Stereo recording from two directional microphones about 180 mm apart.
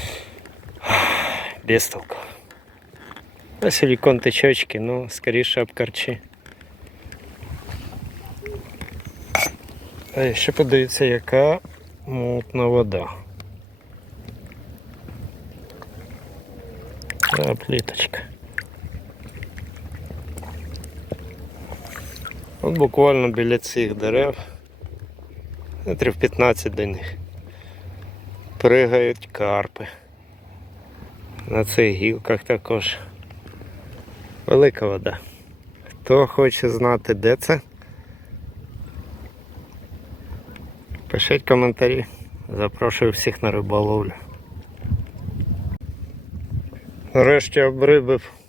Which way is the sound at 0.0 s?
Centre (ahead or behind).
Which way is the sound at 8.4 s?
10° right (ahead or behind).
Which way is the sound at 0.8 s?
5° right (ahead or behind).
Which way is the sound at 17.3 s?
10° right (ahead or behind).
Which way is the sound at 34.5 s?
10° right (ahead or behind).